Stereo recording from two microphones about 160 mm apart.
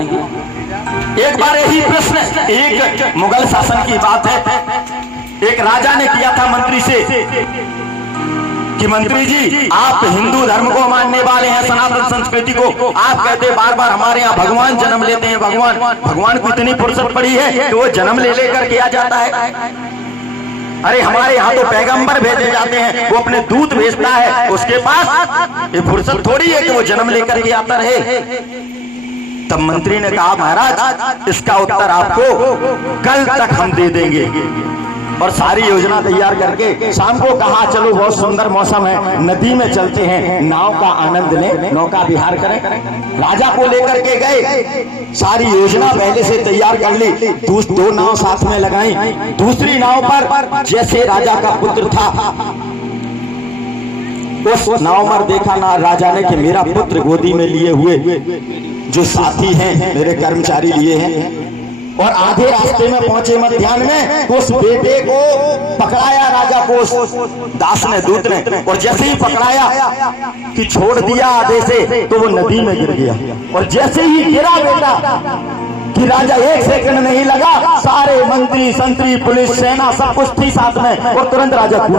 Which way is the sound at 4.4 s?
30° left (ahead or behind).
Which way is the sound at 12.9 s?
20° left (ahead or behind).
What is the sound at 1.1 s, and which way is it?
A man's voice, 30° left (ahead or behind).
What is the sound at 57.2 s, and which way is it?
A man's voice, 35° left (ahead or behind).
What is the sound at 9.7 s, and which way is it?
A man's voice, 20° left (ahead or behind).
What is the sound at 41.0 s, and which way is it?
A man's voice, 35° left (ahead or behind).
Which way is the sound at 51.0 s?
10° left (ahead or behind).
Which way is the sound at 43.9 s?
25° left (ahead or behind).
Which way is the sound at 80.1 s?
15° left (ahead or behind).